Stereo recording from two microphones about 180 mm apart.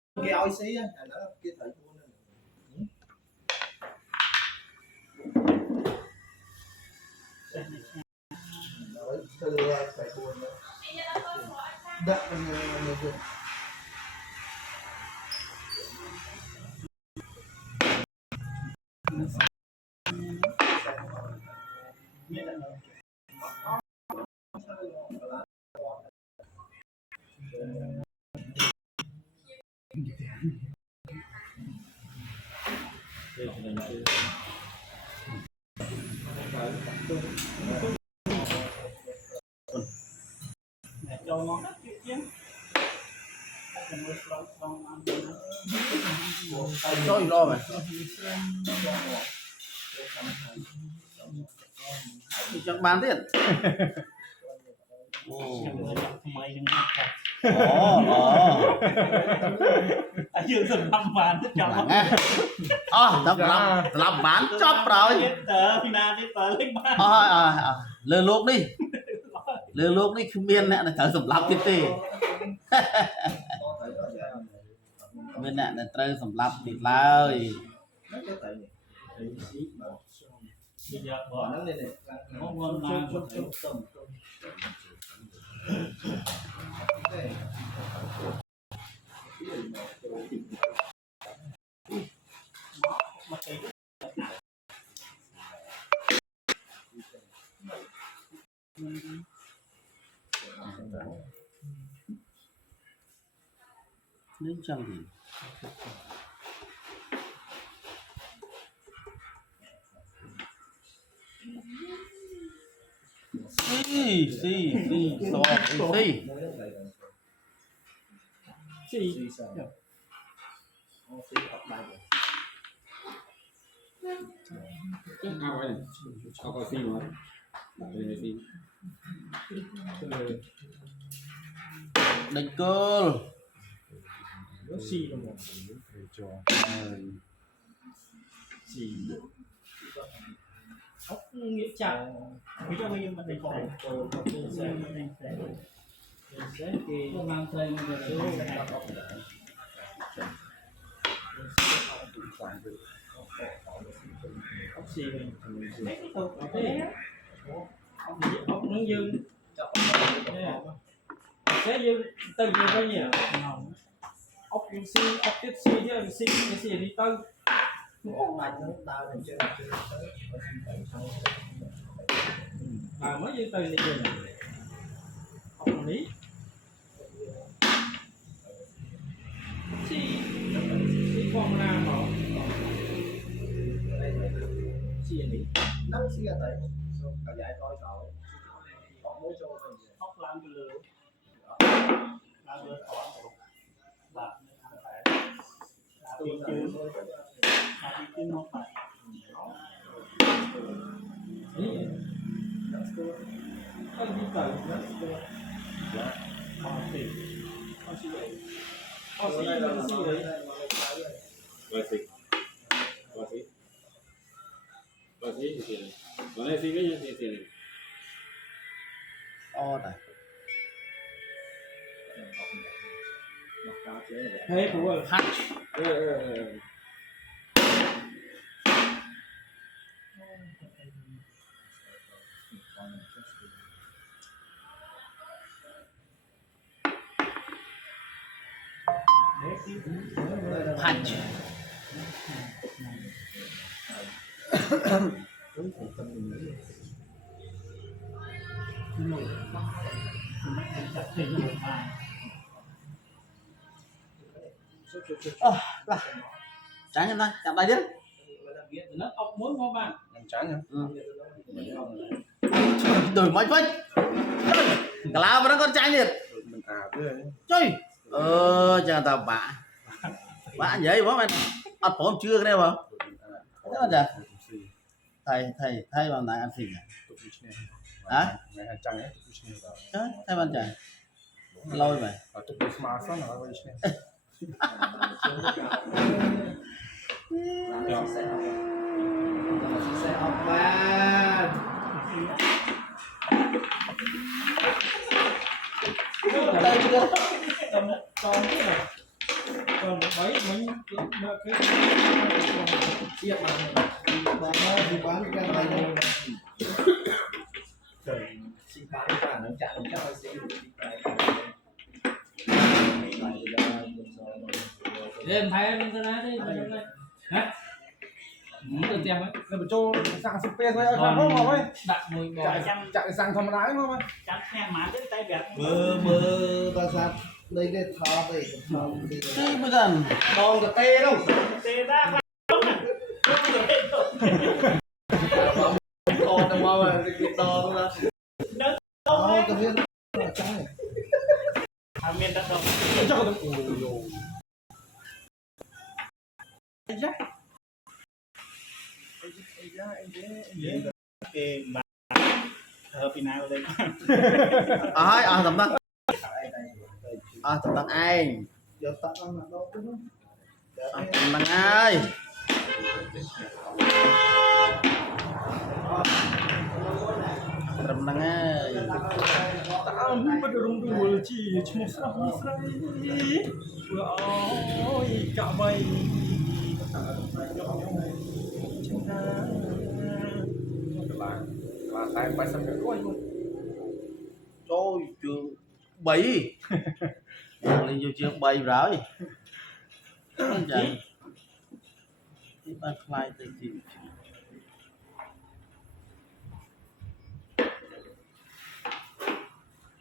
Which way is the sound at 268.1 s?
10° left (ahead or behind).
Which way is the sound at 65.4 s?
30° left (ahead or behind).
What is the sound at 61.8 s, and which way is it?
A man's voice, 15° left (ahead or behind).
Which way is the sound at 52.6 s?
10° left (ahead or behind).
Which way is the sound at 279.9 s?
15° left (ahead or behind).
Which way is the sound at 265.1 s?
5° left (ahead or behind).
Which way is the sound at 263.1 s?
20° left (ahead or behind).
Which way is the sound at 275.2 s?
15° left (ahead or behind).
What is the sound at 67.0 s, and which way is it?
A man's voice, 10° left (ahead or behind).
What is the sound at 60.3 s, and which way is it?
Speech, 35° left (ahead or behind).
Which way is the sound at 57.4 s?
20° left (ahead or behind).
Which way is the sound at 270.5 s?
10° left (ahead or behind).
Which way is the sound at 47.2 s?
15° left (ahead or behind).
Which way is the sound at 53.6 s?
20° left (ahead or behind).